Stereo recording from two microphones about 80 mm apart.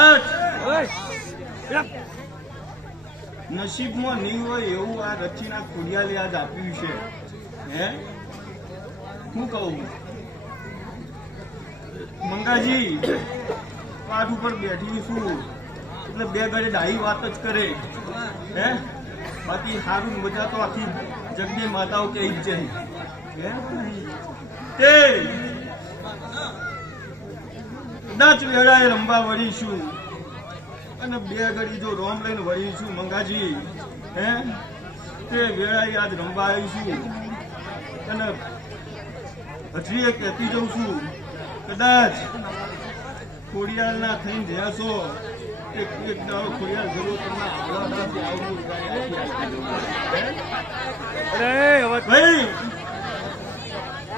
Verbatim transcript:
નસીબમાં નહીં હોય એવું આ રચીના ખોડિયાલે આજ આપ્યું છે. હે શું કહું મંગાજી, પાઠ ઉપર બેઠી છું એટલે બે ઘરે ડાહી વાત જ કરે. હે બાકી સારું મજા તો આખી જગની માતાઓ કે જ જાય. તે કદાચ વેળાએ રમવા વળીશું અને બે ઘડી જો રોમ લઈને વળીશું મંગાજી. હે તે વેળાએ આજ રમવા આવીશું અને હજી એ કહેતી જઉં છું, કદાચ ખોડિયાલ ના થઈને રહ્યા છો એક એક દાડો ખોડિયાલ જરૂર તમને ભાઈ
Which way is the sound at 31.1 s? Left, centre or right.
Left.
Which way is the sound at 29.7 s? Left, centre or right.
Left.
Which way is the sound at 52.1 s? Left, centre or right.
Left.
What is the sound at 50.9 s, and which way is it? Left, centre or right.
Chatter, left.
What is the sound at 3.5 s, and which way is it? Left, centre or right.
A man's voice, left.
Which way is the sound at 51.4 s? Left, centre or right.
Centre.